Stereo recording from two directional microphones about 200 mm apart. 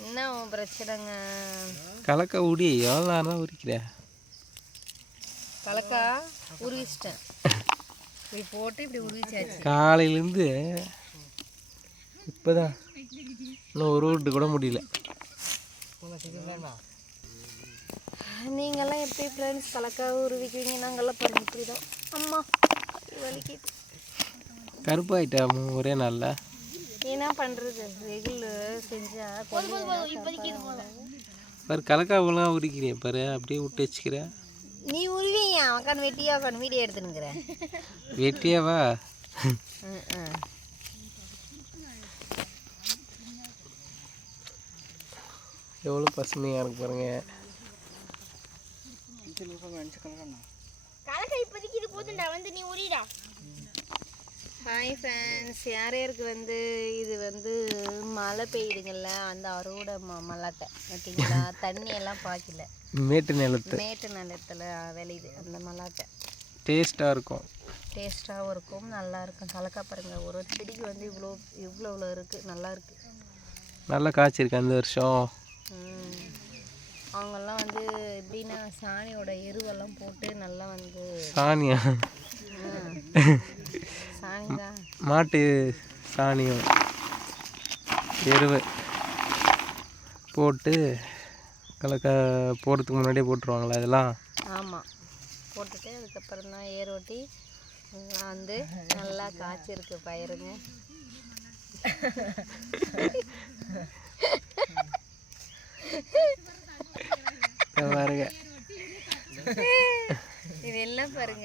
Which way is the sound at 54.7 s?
50° left (ahead or behind).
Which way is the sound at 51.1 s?
10° left (ahead or behind).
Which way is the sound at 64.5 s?
10° left (ahead or behind).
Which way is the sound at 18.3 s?
10° left (ahead or behind).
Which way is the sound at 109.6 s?
55° left (ahead or behind).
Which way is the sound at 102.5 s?
Centre (ahead or behind).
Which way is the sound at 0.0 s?
5° left (ahead or behind).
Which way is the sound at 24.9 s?
Centre (ahead or behind).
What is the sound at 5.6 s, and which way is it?
Speech, 30° left (ahead or behind).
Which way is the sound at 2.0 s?
Centre (ahead or behind).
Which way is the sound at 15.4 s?
15° right (ahead or behind).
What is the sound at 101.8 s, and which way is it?
Speech, 50° right (ahead or behind).